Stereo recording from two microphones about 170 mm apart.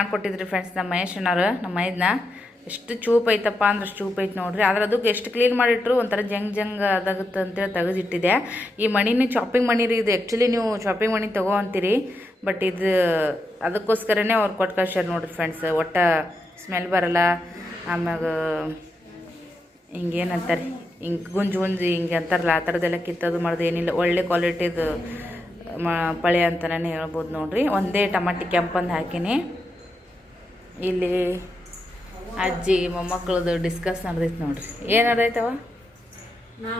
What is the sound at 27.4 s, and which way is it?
A woman's voice, 10° right (ahead or behind).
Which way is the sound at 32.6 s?
5° right (ahead or behind).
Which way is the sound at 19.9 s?
10° right (ahead or behind).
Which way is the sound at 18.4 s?
5° right (ahead or behind).